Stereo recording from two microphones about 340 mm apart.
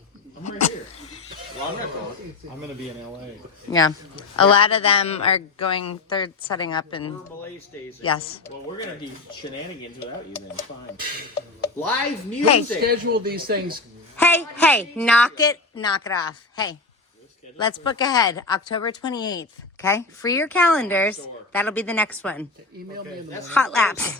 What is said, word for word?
I'm right here. I'm going to be in L A. Yeah. A lot of them are going, they're setting up in... Belay station. Yes. Well, we're going to do shenanigans without you then. Fine. Live music. Hey. Schedule these things. Hey, hey, knock it, knock it off. Hey, let's book ahead. October twenty-eighth, okay? Free your calendars. That'll be the next one. Email me in the Hot Laps.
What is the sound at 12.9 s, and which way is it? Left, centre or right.
Speech, right.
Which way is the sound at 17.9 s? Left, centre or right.
Centre.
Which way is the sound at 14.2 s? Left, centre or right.
Centre.